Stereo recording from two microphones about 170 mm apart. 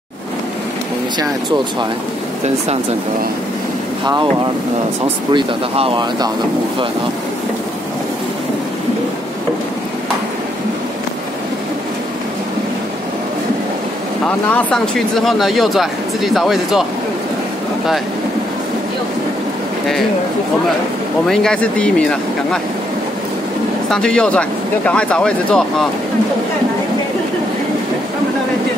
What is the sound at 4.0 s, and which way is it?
Speech, 25° right (ahead or behind).